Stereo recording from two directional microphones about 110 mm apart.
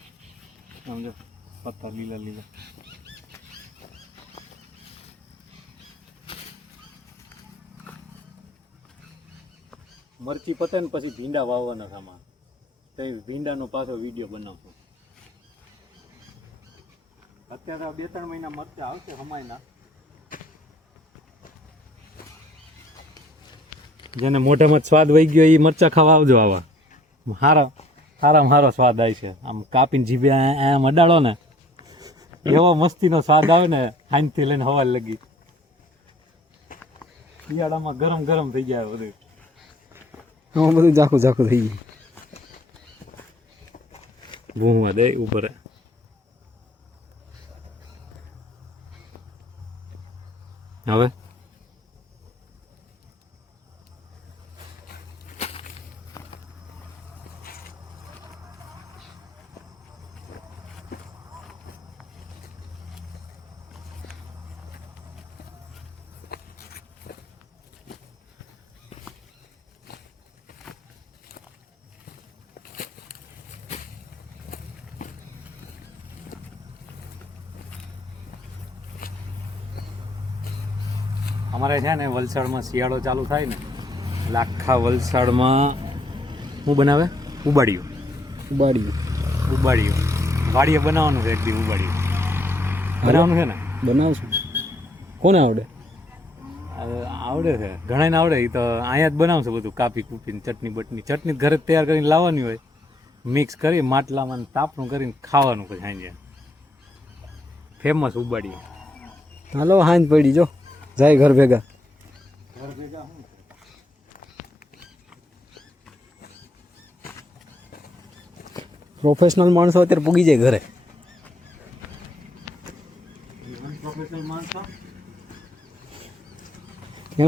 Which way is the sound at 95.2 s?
90° right.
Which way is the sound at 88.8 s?
30° right (ahead or behind).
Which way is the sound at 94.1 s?
20° right (ahead or behind).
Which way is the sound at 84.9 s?
30° right (ahead or behind).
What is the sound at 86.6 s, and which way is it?
Speech, 40° right (ahead or behind).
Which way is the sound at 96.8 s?
30° right (ahead or behind).